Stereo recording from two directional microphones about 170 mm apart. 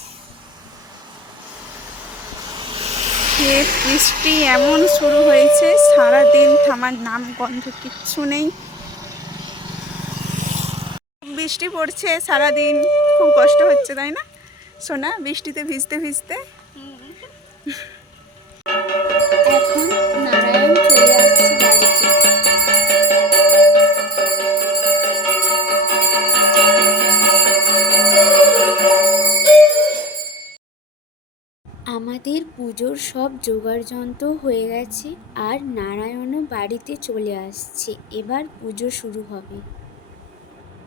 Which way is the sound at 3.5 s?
60° right (ahead or behind).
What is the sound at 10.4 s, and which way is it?
Vehicle, 40° right (ahead or behind).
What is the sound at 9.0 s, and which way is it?
Vehicle, 20° right (ahead or behind).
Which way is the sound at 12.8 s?
Centre (ahead or behind).